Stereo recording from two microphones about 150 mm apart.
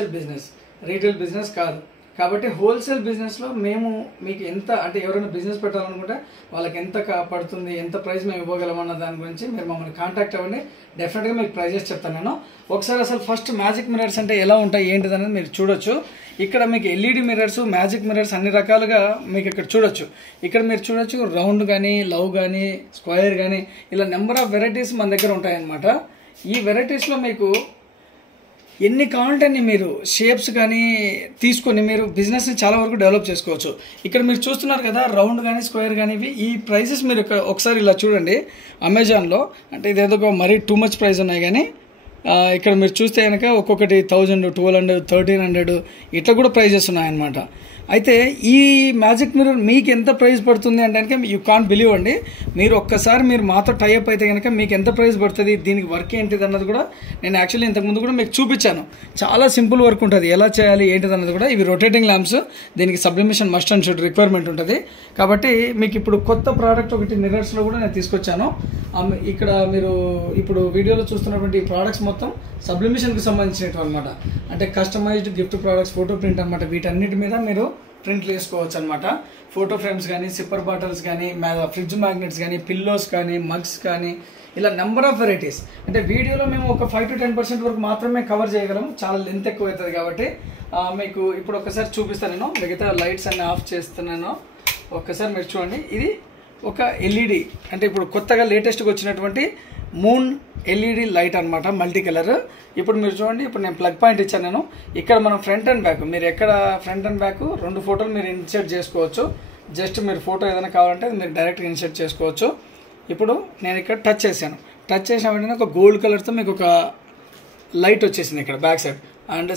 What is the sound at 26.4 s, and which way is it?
Speech, 90° left.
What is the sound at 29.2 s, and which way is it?
Speech, 90° left.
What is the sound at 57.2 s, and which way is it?
Speech, 90° left.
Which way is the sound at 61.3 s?
90° left.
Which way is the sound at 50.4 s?
90° left.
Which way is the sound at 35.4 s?
60° left (ahead or behind).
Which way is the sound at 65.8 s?
5° left (ahead or behind).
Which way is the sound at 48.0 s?
90° left.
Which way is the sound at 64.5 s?
40° left (ahead or behind).